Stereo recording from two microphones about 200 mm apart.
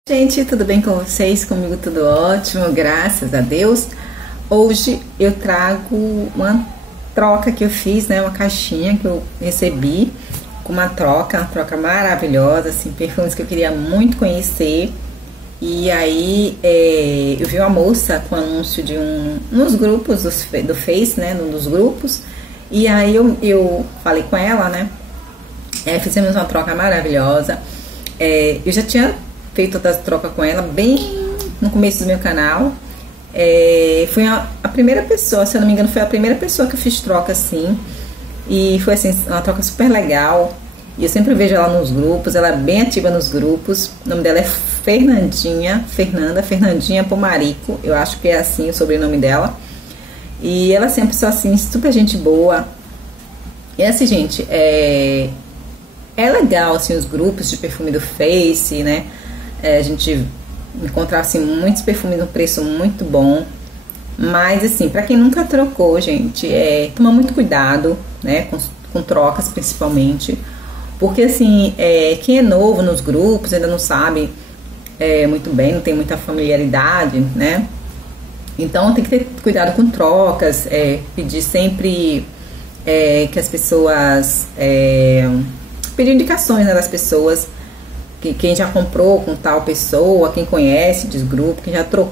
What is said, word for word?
Gente, tudo bem com vocês? Comigo tudo ótimo, graças a Deus. Hoje eu trago uma troca que eu fiz, né? Uma caixinha que eu recebi com uma troca, uma troca maravilhosa, assim, perfumes que eu queria muito conhecer. E aí é, eu vi uma moça com anúncio de um nos grupos dos, do Face, né? Num dos grupos. E aí eu, eu falei com ela, né? É, fizemos uma troca maravilhosa. É, eu já tinha feito outra troca com ela bem no começo do meu canal. É, foi a, a primeira pessoa, se eu não me engano, foi a primeira pessoa que eu fiz troca assim. E foi assim, uma troca super legal. E eu sempre vejo ela nos grupos, ela é bem ativa nos grupos. O nome dela é Fernandinha, Fernanda, Fernandinha Pomarico, eu acho que é assim o sobrenome dela. E ela é sempre só assim, super gente boa. E assim, gente, é, é legal assim os grupos de perfume do Face, né? É, a gente encontrar assim muitos perfumes no preço muito bom. Mas assim, pra quem nunca trocou, gente, é, toma muito cuidado, né? Com, com trocas principalmente. Porque assim, é, quem é novo nos grupos ainda não sabe é, muito bem, não tem muita familiaridade, né? Então tem que ter cuidado com trocas, é, pedir sempre é, que as pessoas... É, pedir indicações, né, das pessoas, que quem já comprou com tal pessoa, quem conhece dos grupos, quem já trocou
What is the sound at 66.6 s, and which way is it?
Speech, 10° right (ahead or behind).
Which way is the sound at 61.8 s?
10° right (ahead or behind).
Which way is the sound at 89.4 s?
20° right (ahead or behind).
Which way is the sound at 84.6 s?
15° right (ahead or behind).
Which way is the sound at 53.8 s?
15° right (ahead or behind).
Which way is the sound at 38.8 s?
15° right (ahead or behind).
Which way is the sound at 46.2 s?
15° right (ahead or behind).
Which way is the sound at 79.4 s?
10° right (ahead or behind).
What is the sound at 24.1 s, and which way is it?
Speech, 15° right (ahead or behind).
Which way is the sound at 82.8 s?
15° right (ahead or behind).